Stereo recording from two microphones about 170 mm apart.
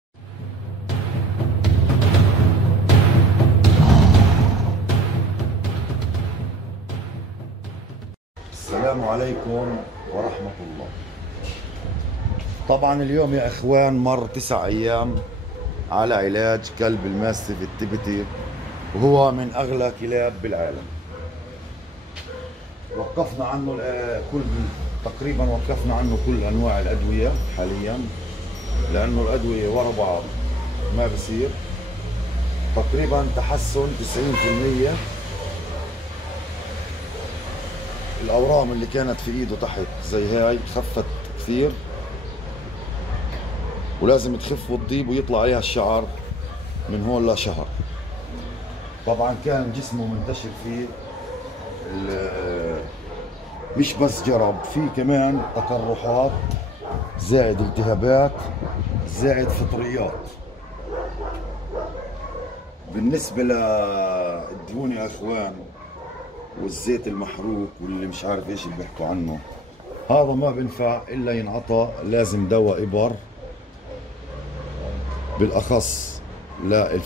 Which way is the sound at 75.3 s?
50° left (ahead or behind).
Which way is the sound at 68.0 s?
45° left (ahead or behind).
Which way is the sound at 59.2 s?
60° left (ahead or behind).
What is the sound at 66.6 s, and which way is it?
Speech, 55° left (ahead or behind).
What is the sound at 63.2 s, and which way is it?
Speech, 60° left (ahead or behind).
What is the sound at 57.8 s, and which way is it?
Speech, 30° left (ahead or behind).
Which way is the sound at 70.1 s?
55° left (ahead or behind).